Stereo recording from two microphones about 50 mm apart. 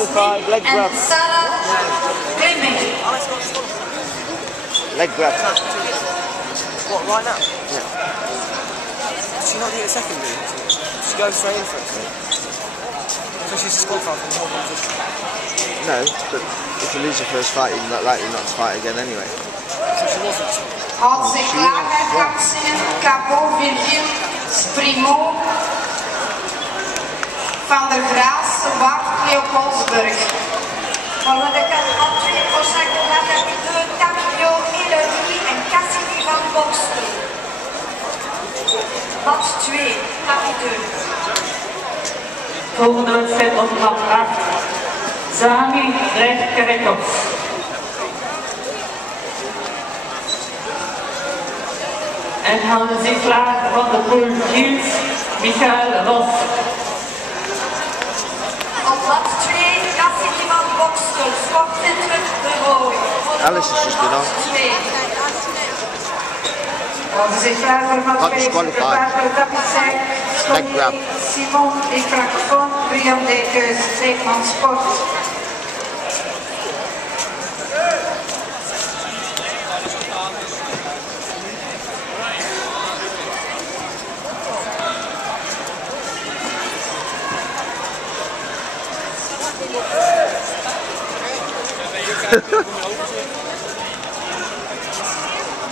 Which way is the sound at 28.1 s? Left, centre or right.
Right.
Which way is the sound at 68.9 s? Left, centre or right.
Right.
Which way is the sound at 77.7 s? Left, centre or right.
Right.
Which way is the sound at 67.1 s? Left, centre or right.
Right.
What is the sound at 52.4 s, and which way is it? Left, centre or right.
A man's voice, right.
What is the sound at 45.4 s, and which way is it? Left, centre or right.
A man's voice, centre.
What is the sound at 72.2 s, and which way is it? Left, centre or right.
A woman's voice, right.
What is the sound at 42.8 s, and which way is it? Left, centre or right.
A man's voice, centre.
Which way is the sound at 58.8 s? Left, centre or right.
Centre.